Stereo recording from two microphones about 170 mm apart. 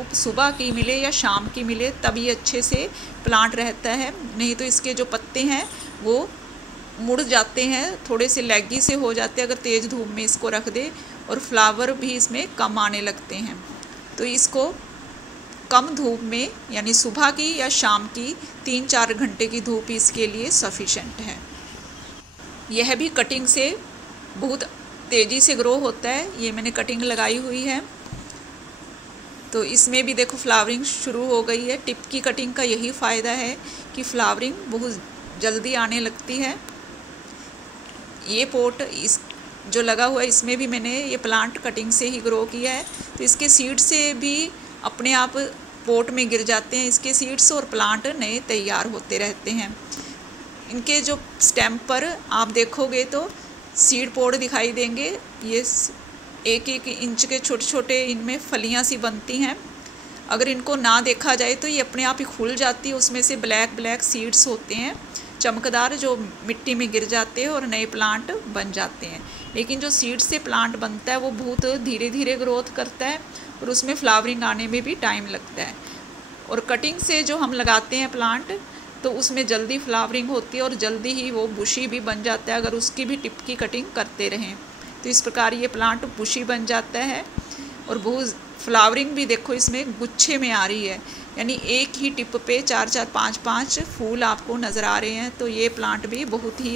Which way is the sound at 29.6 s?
Centre (ahead or behind).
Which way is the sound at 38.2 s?
Centre (ahead or behind).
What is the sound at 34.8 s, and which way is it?
Speech, 25° right (ahead or behind).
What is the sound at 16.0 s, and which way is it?
A woman's voice, centre (ahead or behind).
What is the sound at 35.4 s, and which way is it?
Speech, 5° right (ahead or behind).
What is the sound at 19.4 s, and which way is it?
Speech, centre (ahead or behind).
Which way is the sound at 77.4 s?
5° right (ahead or behind).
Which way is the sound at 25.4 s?
5° right (ahead or behind).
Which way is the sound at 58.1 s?
Centre (ahead or behind).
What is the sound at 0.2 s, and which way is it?
A woman's voice, 5° right (ahead or behind).